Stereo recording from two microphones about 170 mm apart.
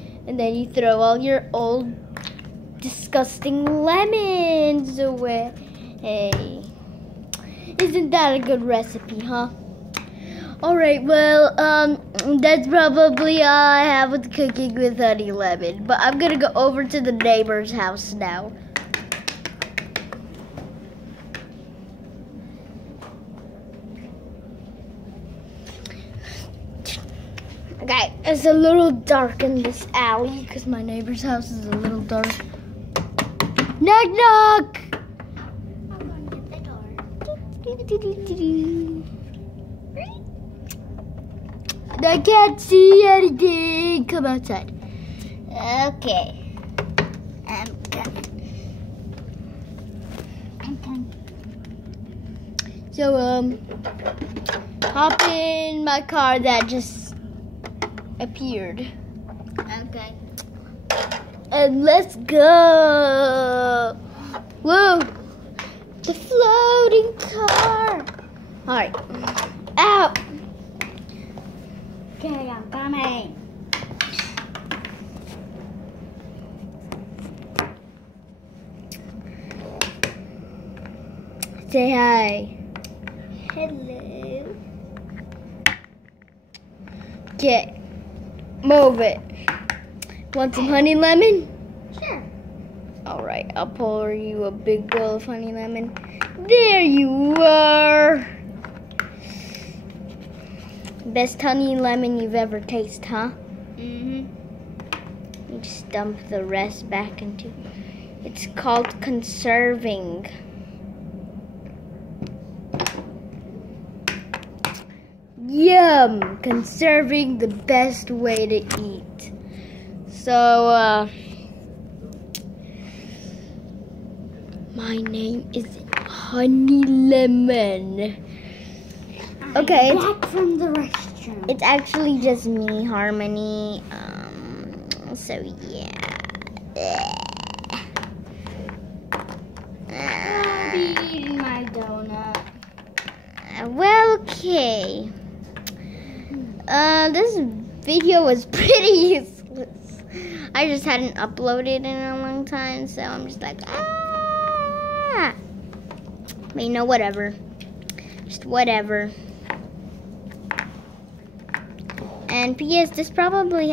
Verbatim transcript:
And then you throw all your old disgusting lemons away. Hey, isn't that a good recipe, huh? Alright, well, um, that's probably all I have with cooking with honey lemon. But I'm gonna go over to the neighbor's house now. Okay, it's a little dark in this alley because my neighbor's house is a little dark. Knock, knock! I'm going to get the door. I can't see anything. Come outside. Okay. I'm coming. I'm coming. So, um, hop in my car that just appeared. Okay. And let's go. Whoa. The floating car. All right. Out. Okay, I'm coming. Say hi. Hello. Okay, move it. Want some honey lemon? Sure. All right, I'll pour you a big bowl of honey lemon. There you are. Best honey lemon you've ever tasted, huh? Mm-hmm. You just dump the rest back into. It's called conserving. Yum! Conserving, the best way to eat. So, uh, my name is Honey Lemon. Okay. I'm back from the restroom. It's actually just me, Harmony. Um, so yeah. I'll be eating my donut. Well, okay. Uh, this video was pretty useless. I just hadn't uploaded in a long time, so I'm just like, ah. But you know, whatever. Just whatever. And P S this probably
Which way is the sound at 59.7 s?
60° left (ahead or behind).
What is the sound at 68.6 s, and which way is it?
Speech, 20° right (ahead or behind).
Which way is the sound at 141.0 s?
60° left (ahead or behind).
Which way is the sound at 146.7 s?
10° right (ahead or behind).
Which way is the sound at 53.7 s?
55° right (ahead or behind).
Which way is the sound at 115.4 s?
15° right (ahead or behind).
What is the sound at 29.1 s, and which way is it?
A child's voice, 15° right (ahead or behind).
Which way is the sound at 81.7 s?
15° right (ahead or behind).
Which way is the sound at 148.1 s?
15° right (ahead or behind).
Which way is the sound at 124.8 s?
Centre (ahead or behind).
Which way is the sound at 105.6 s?
5° right (ahead or behind).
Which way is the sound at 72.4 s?
30° left (ahead or behind).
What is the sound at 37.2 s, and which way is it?
Speech, 10° left (ahead or behind).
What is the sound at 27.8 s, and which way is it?
A woman's voice, 10° right (ahead or behind).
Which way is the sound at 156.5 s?
5° right (ahead or behind).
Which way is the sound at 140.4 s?
5° right (ahead or behind).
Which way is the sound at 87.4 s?
15° right (ahead or behind).